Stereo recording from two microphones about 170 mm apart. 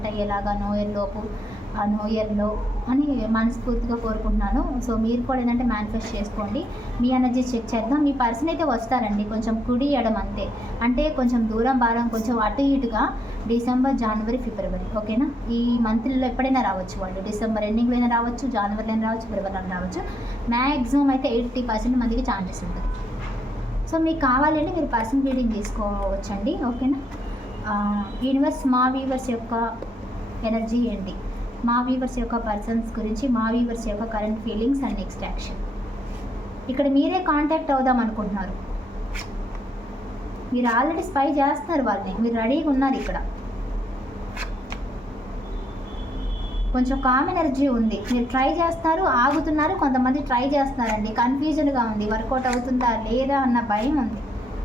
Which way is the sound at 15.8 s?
20° right (ahead or behind).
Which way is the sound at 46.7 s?
20° right (ahead or behind).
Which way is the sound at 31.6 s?
20° right (ahead or behind).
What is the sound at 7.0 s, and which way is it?
A woman's voice, 20° right (ahead or behind).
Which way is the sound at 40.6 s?
20° right (ahead or behind).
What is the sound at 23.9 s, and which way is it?
A woman's voice, 20° right (ahead or behind).